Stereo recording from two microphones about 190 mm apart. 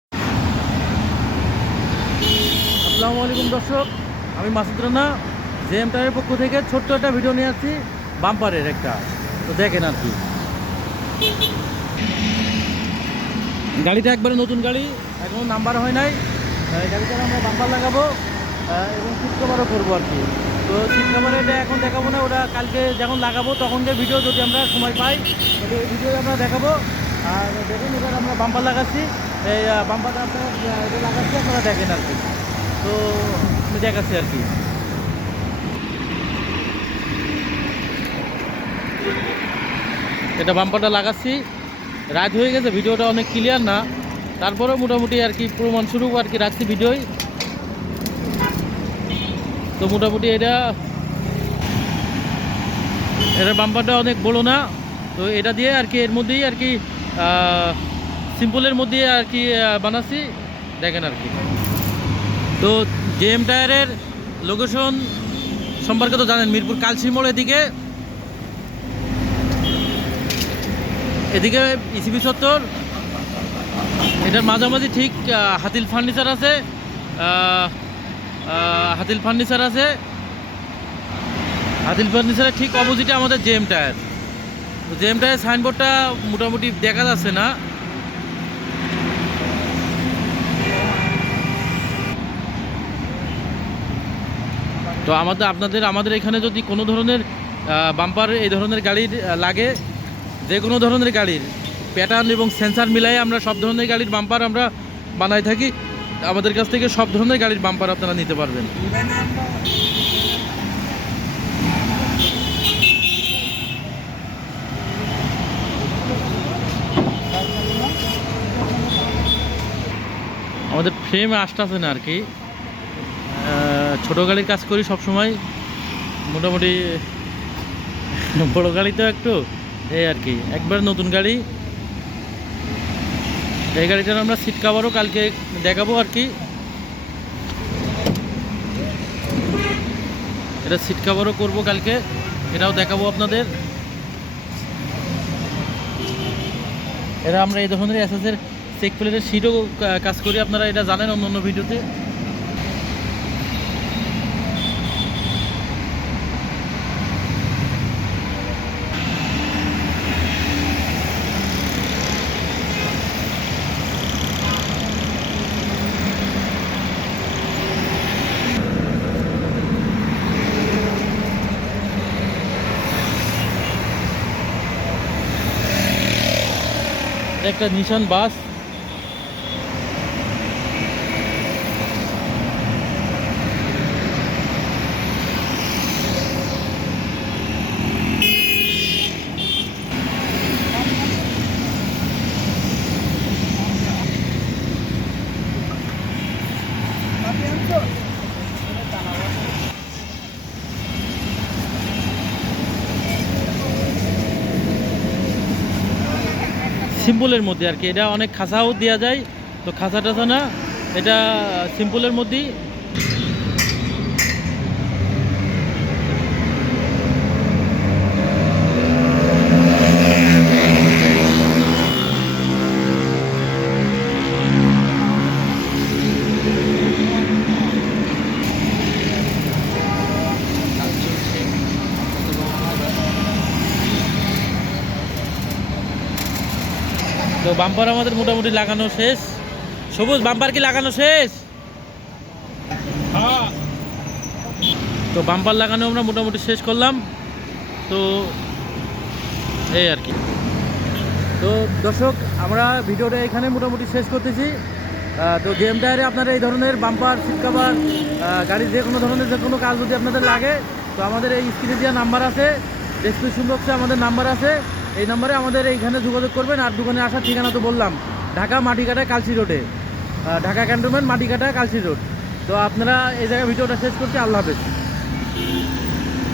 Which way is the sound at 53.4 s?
10° right (ahead or behind).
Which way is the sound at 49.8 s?
Centre (ahead or behind).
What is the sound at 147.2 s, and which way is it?
Speech, 15° right (ahead or behind).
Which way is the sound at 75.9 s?
5° right (ahead or behind).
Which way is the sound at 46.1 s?
Centre (ahead or behind).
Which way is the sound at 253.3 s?
15° right (ahead or behind).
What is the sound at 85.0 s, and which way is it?
Speech, 15° right (ahead or behind).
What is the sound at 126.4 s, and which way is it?
Speech, 10° right (ahead or behind).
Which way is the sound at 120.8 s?
5° left (ahead or behind).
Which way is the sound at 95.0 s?
Centre (ahead or behind).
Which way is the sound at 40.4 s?
Centre (ahead or behind).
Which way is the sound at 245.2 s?
5° right (ahead or behind).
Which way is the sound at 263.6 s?
10° right (ahead or behind).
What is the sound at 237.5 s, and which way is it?
Speech, 5° right (ahead or behind).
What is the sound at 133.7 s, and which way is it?
Speech, 5° right (ahead or behind).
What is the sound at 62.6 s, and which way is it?
Speech, 15° right (ahead or behind).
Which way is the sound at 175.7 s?
60° right (ahead or behind).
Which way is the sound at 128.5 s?
10° right (ahead or behind).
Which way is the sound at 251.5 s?
20° right (ahead or behind).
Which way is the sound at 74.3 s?
25° right (ahead or behind).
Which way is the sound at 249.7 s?
5° right (ahead or behind).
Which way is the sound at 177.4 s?
5° right (ahead or behind).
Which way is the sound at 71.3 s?
10° right (ahead or behind).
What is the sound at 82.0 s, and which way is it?
Speech, 20° right (ahead or behind).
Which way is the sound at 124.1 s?
5° left (ahead or behind).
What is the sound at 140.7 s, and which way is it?
Speech, centre (ahead or behind).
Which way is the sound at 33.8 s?
Centre (ahead or behind).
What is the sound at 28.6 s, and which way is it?
Speech, 10° right (ahead or behind).